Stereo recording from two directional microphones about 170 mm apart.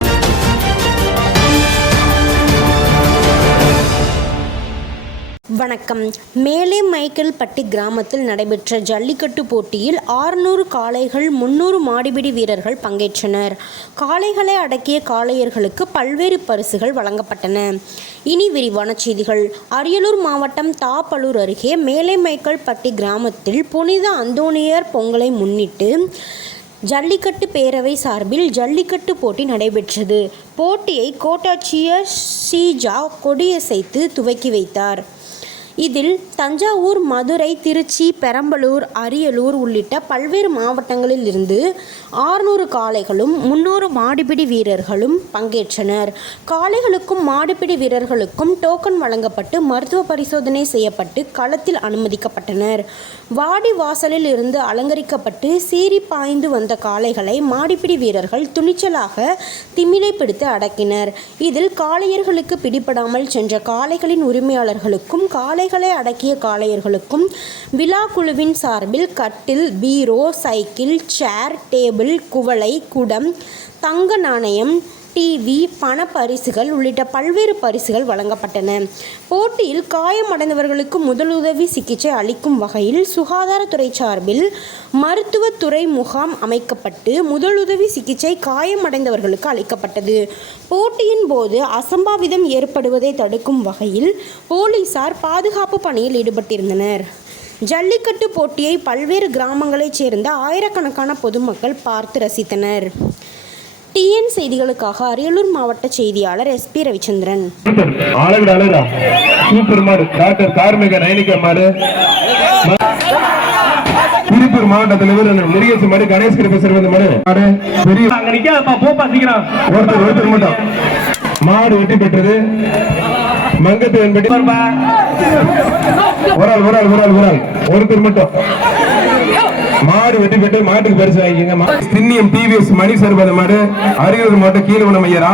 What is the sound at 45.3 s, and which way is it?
A woman's voice, 35° right (ahead or behind).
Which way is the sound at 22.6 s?
40° right (ahead or behind).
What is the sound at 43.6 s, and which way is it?
Speech, 50° right (ahead or behind).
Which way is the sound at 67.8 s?
35° right (ahead or behind).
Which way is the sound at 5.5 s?
50° right (ahead or behind).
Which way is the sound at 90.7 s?
35° right (ahead or behind).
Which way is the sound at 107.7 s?
20° left (ahead or behind).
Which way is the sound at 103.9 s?
35° right (ahead or behind).